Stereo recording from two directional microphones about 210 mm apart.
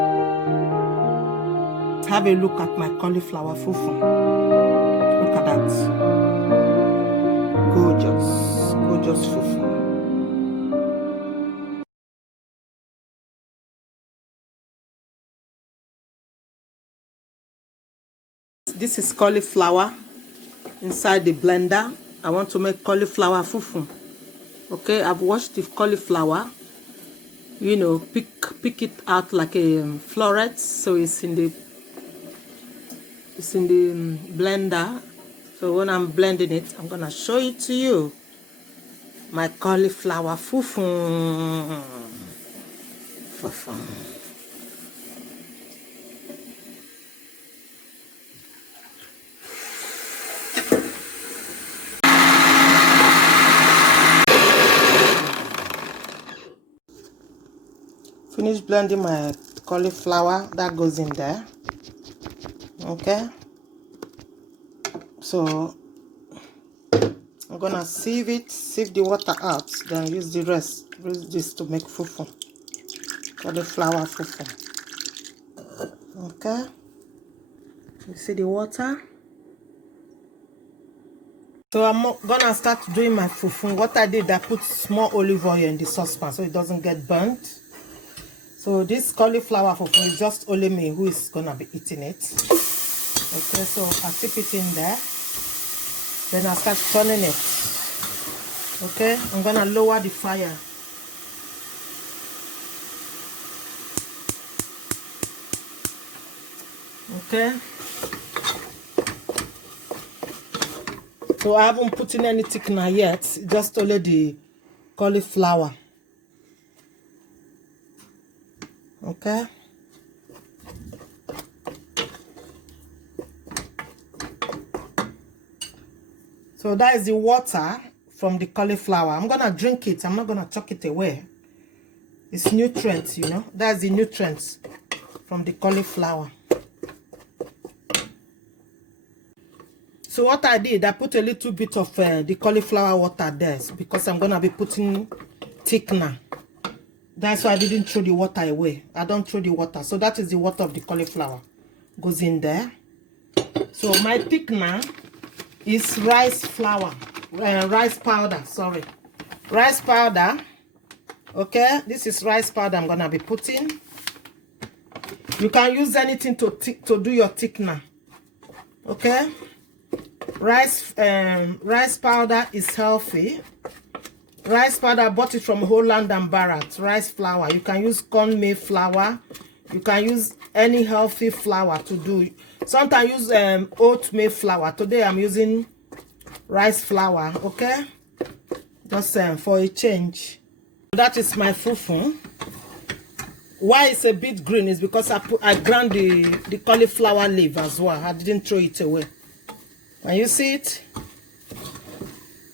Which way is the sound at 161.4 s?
50° left (ahead or behind).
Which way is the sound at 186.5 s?
55° left (ahead or behind).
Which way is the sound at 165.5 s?
45° left (ahead or behind).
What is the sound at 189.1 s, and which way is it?
Speech, 50° left (ahead or behind).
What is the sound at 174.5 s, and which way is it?
Speech, 55° left (ahead or behind).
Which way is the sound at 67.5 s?
Centre (ahead or behind).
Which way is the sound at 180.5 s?
50° left (ahead or behind).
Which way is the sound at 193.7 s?
40° left (ahead or behind).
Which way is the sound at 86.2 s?
40° left (ahead or behind).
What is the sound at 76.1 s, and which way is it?
Speech, centre (ahead or behind).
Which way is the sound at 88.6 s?
45° left (ahead or behind).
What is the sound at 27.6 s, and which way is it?
Speech, centre (ahead or behind).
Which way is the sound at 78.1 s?
5° right (ahead or behind).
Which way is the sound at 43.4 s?
Centre (ahead or behind).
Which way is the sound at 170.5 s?
55° left (ahead or behind).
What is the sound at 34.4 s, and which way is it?
Speech, centre (ahead or behind).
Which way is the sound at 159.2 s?
45° left (ahead or behind).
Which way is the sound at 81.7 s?
30° left (ahead or behind).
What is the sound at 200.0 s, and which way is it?
Speech, 45° left (ahead or behind).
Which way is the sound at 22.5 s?
5° right (ahead or behind).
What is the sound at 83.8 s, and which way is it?
Speech, 45° left (ahead or behind).